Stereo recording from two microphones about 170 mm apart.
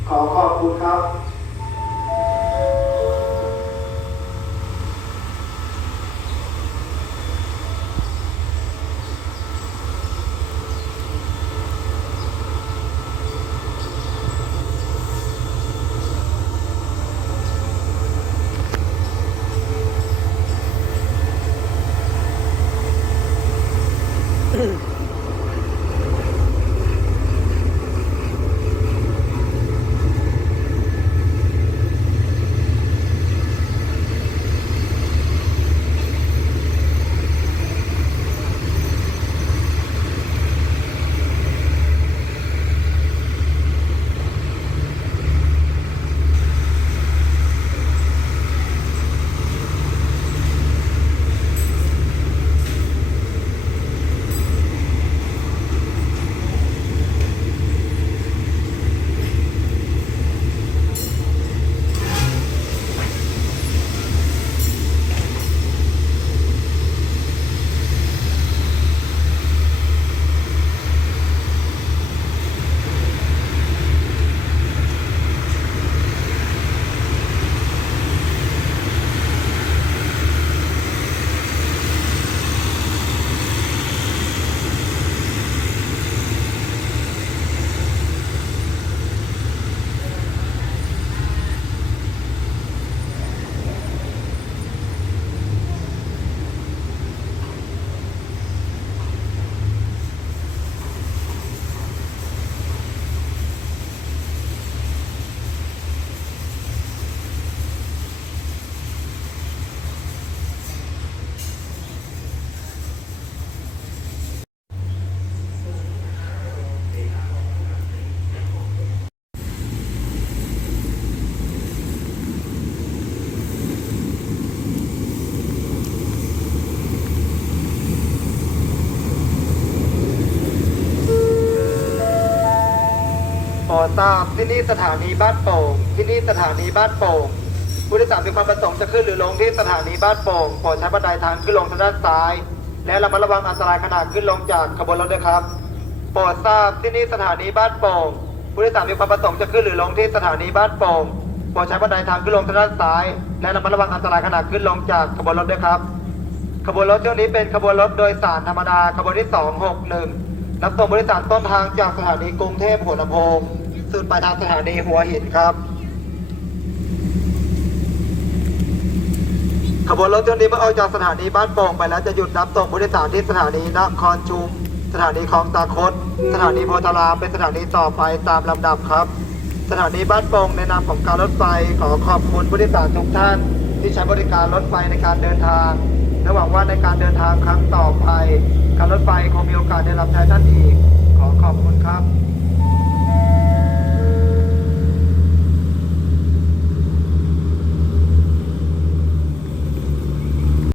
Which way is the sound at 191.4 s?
20° left (ahead or behind).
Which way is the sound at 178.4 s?
30° left (ahead or behind).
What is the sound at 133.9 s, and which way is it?
Speech, 20° left (ahead or behind).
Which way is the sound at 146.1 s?
15° left (ahead or behind).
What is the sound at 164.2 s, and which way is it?
A man's voice, 55° left (ahead or behind).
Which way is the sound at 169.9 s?
20° left (ahead or behind).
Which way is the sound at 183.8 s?
35° left (ahead or behind).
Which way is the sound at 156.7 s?
15° left (ahead or behind).